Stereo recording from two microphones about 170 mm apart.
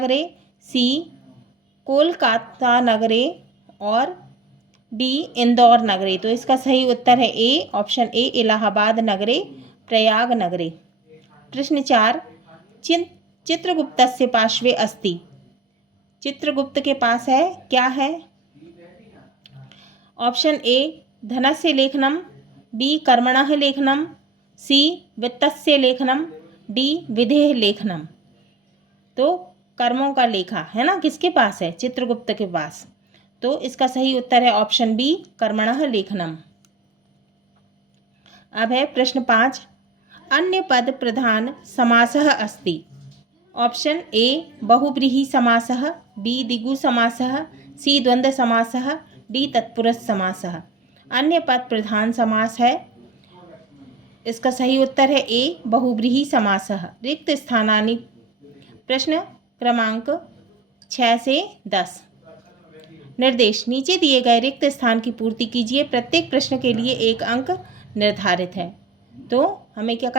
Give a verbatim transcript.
नगरे, सी कोलकाता नगरे और डी इंदौर नगरे। तो इसका सही उत्तर है ए, ऑप्शन ए इलाहाबाद नगरे, प्रयाग नगरे। प्रश्न चार, चित्रगुप्तस्य पार्श्वे अस्ति। चित्रगुप्त के पास है, क्या है? ऑप्शन ए धनस्य लेखनम, बी कर्मणः लेखनम, सी वित्तस्य लेखनम, डी विधेः लेखनम। तो कर्मों का लेखा है ना, किसके पास है? चित्रगुप्त के पास। तो इसका सही उत्तर है ऑप्शन बी कर्मणः लेखनम। अब है प्रश्न पाँच, अन्य पद प्रधान समासः अस्ति। ऑप्शन ए बहुव्रीहि समासः, बी द्विगु समासः, सी द्वंद्व समासः, डी तत्पुरुष समासः। अन्य पद प्रधान समास है, इसका सही उत्तर है ए बहुव्रीहि समासः। रिक्त स्थानानि। प्रश्न क्रमांक छः से दस। निर्देश, नीचे दिए गए रिक्त स्थान की पूर्ति कीजिए। प्रत्येक प्रश्न के लिए एक अंक निर्धारित है। तो हमें क्या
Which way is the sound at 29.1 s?
40° right (ahead or behind).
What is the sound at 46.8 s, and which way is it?
A woman's voice, 45° right (ahead or behind).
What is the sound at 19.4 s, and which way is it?
A woman's voice, 40° right (ahead or behind).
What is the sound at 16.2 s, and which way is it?
A woman's voice, 40° right (ahead or behind).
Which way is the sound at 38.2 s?
45° right (ahead or behind).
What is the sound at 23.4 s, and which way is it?
A woman's voice, 40° right (ahead or behind).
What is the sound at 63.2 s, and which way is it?
A woman's voice, 45° right (ahead or behind).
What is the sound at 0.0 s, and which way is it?
A woman's voice, 40° right (ahead or behind).